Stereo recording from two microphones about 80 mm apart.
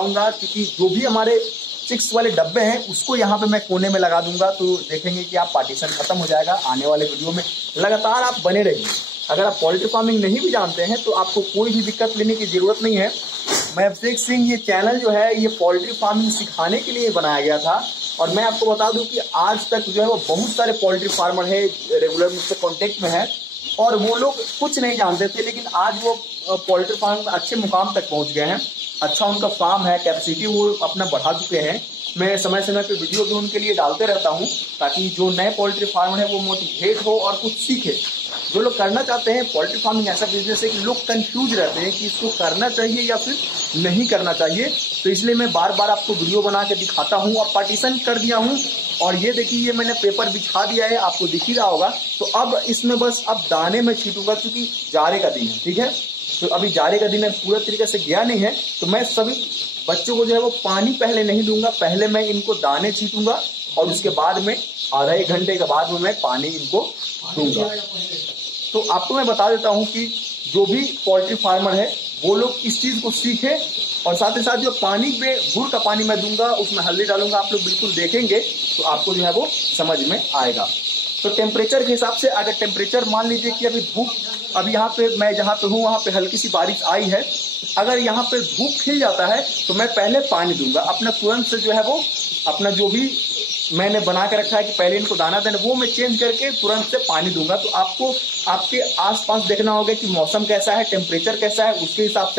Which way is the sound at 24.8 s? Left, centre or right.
Right.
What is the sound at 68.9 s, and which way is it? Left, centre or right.
Speech, right.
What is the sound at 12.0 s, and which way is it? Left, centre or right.
Speech, right.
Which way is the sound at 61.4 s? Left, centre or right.
Right.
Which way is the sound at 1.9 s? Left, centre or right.
Right.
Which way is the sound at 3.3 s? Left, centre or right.
Centre.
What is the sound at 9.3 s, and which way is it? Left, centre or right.
Speech, right.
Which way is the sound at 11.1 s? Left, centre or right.
Right.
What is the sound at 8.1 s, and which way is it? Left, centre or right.
Speech, right.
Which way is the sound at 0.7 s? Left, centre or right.
Right.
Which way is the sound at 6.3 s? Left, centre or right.
Right.